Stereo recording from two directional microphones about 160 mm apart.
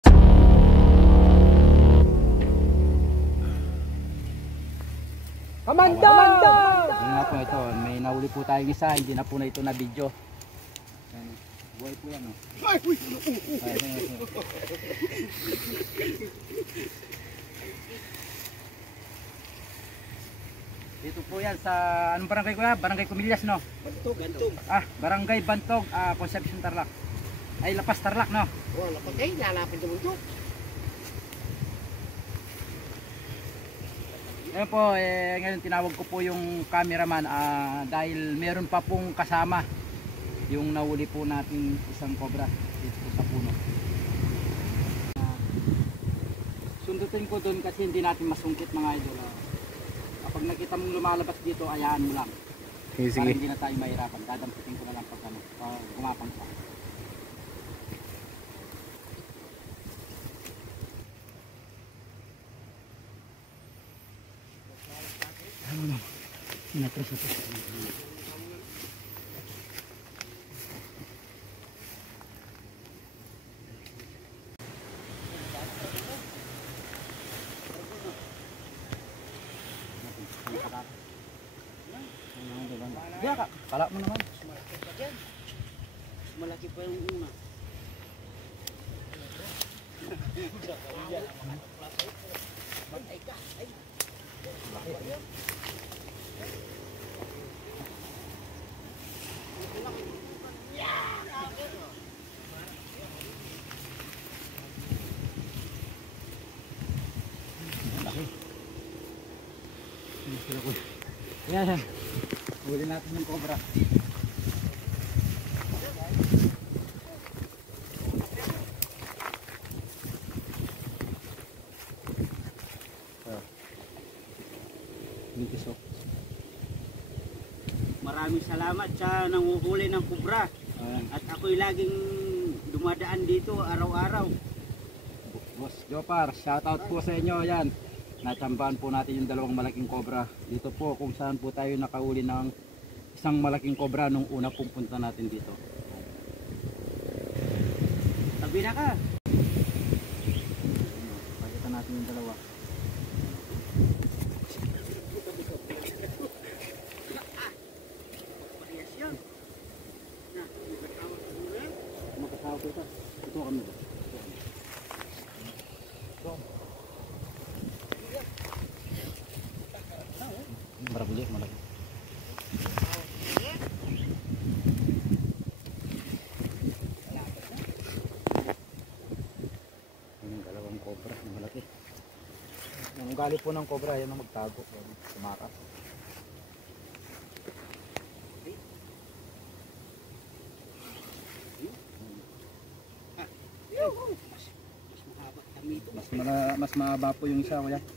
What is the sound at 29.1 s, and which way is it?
Speech, 75° left (ahead or behind).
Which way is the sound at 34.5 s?
10° left (ahead or behind).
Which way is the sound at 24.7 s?
10° left (ahead or behind).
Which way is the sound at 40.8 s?
Centre (ahead or behind).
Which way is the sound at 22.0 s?
10° left (ahead or behind).